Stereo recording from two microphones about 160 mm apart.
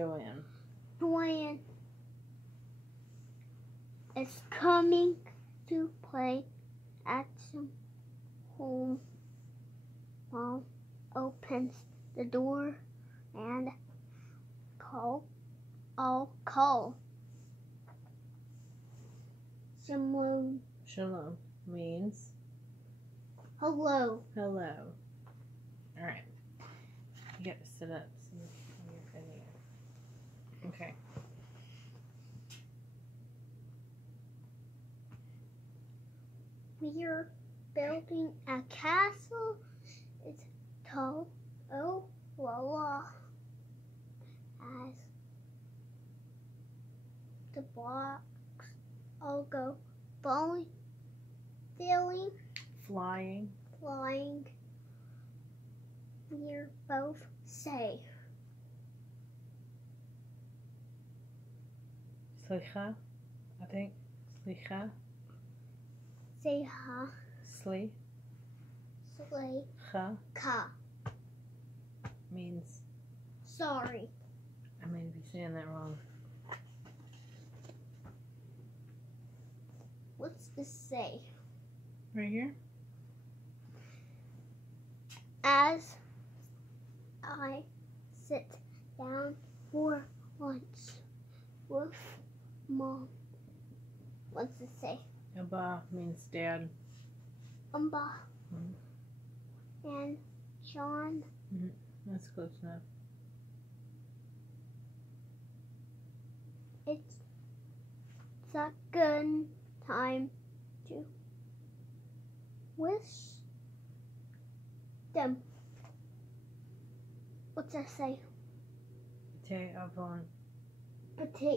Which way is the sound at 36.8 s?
15° left (ahead or behind).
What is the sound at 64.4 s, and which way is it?
Speech, 10° right (ahead or behind).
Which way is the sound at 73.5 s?
20° left (ahead or behind).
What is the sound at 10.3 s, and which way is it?
Speech, 5° left (ahead or behind).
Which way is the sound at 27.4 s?
10° right (ahead or behind).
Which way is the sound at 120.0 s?
20° right (ahead or behind).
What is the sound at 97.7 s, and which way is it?
A woman's voice, 30° left (ahead or behind).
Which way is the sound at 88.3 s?
25° left (ahead or behind).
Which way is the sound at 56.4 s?
15° left (ahead or behind).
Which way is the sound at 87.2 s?
20° left (ahead or behind).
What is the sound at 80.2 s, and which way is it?
A woman's voice, 20° left (ahead or behind).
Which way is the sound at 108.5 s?
5° left (ahead or behind).